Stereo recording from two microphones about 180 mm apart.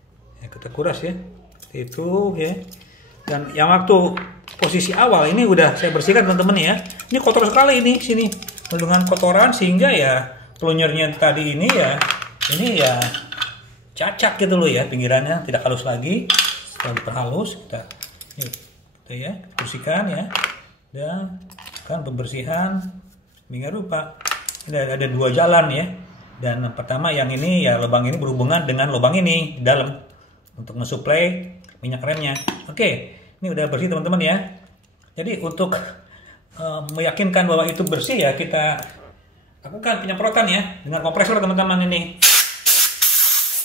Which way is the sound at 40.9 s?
35° left (ahead or behind).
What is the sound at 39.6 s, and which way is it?
Speech, 50° left (ahead or behind).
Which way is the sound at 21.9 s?
35° left (ahead or behind).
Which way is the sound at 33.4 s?
35° left (ahead or behind).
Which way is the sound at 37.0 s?
30° left (ahead or behind).